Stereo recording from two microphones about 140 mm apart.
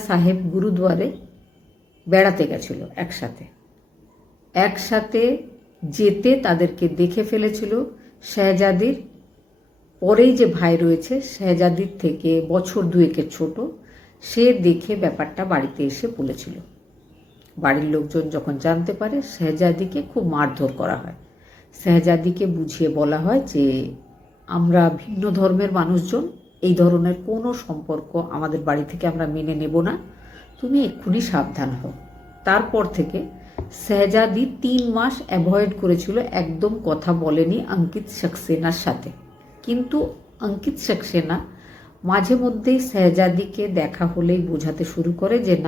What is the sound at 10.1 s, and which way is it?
A woman's voice, 15° right (ahead or behind).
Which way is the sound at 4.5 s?
20° right (ahead or behind).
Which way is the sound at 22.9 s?
15° right (ahead or behind).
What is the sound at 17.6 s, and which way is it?
Speech, 20° right (ahead or behind).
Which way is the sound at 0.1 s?
20° right (ahead or behind).